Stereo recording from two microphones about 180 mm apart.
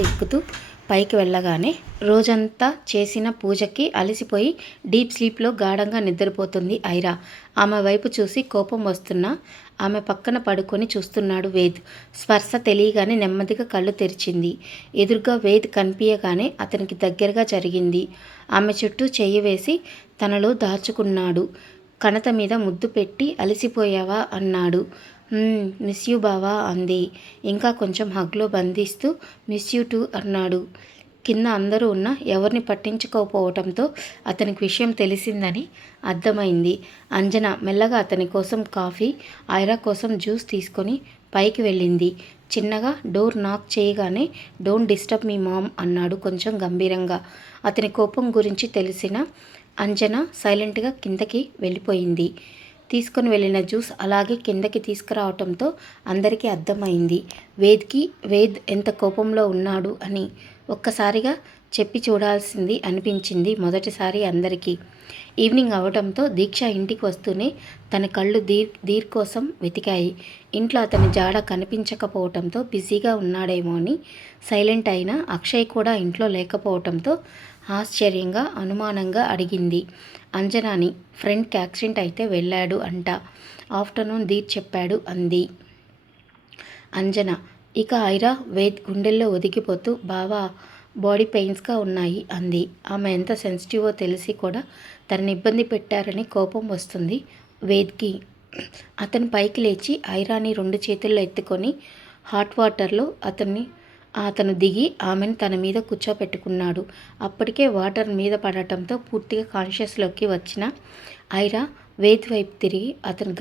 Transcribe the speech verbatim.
ఎక్కుతూ పైకి వెళ్ళగానే రోజంతా చేసిన పూజకి అలసిపోయి డీప్ స్లీప్లో గాఢంగా నిద్రపోతుంది ఐరా. ఆమె వైపు చూసి కోపం వస్తున్నా ఆమె పక్కన పడుకొని చూస్తున్నాడు వేద్. స్పర్శ తెలియగానే నెమ్మదిగా కళ్ళు తెరిచింది. ఎదురుగా వేద్ కనిపించగానే అతనికి దగ్గరగా జరిగింది. ఆమె చుట్టూ చెయ్యి వేసి తనలో దాచుకున్నాడు. కణత మీద ముద్దు పెట్టి అలసిపోయావా అన్నాడు. మిస్ యూ బావా అంది. ఇంకా కొంచెం హగ్లో బంధిస్తూ మిస్ యూ టూ అన్నాడు. కింద అందరూ ఉన్న ఎవరిని పట్టించుకోకపోవటంతో అతనికి విషయం తెలిసిందని అర్థమైంది. అంజన మెల్లగా అతని కోసం కాఫీ, ఐరా కోసం జ్యూస్ తీసుకొని పైకి వెళ్ళింది. చిన్నగా డోర్ నాక్ చేయగానే డోంట్ డిస్టర్బ్ మీ మామ్ అన్నాడు కొంచెం గంభీరంగా. అతని కోపం గురించి తెలిసిన అంజన సైలెంట్గా కిందకి వెళ్ళిపోయింది. తీసుకొని వెళ్ళిన జ్యూస్ అలాగే కిందకి తీసుకురావటంతో అందరికీ అర్థమైంది వేద్కి వేద్ ఎంత కోపంలో ఉన్నాడు అని. ఒక్కసారిగా చెప్పి చూడాల్సింది అనిపించింది మొదటిసారి అందరికీ. ఈవినింగ్ అవడంతో దీక్ష ఇంటికి వస్తూనే తన కళ్ళు దీర్ దీర్ కోసం వెతికాయి. ఇంట్లో అతని జాడ కనిపించకపోవటంతో బిజీగా ఉన్నాడేమో అని సైలెంట్ అయిన అక్షయ్ కూడా ఇంట్లో లేకపోవటంతో ఆశ్చర్యంగా అనుమానంగా అడిగింది అంజనాని. ఫ్రెండ్కి యాక్సిడెంట్ అయితే వెళ్ళాడు అంట, ఆఫ్టర్నూన్ దీర్ చెప్పాడు అంది అంజన. ఇక ఐరా వేద్ గుండెల్లో ఒదిగిపోతూ బావా బాడీ పెయిన్స్గా ఉన్నాయి అంది. ఆమె ఎంత సెన్సిటివో తెలిసి కూడా తనని ఇబ్బంది పెట్టారని కోపం వస్తుంది వేద్కి. అతను పైకి లేచి ఐరాని రెండు చేతుల్లో ఎత్తుకొని హాట్ వాటర్లో అతన్ని అతను దిగి ఆమెను తన మీద కూర్చోపెట్టుకున్నాడు. అప్పటికే వాటర్ మీద పడటంతో పూర్తిగా కాన్షియస్లోకి వచ్చిన ఐరా వేద్ వైపు తిరిగి అతను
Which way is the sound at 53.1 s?
Centre (ahead or behind).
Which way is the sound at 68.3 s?
Centre (ahead or behind).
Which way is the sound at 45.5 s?
5° left (ahead or behind).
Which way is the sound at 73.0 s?
5° left (ahead or behind).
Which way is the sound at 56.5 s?
15° right (ahead or behind).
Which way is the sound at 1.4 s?
Centre (ahead or behind).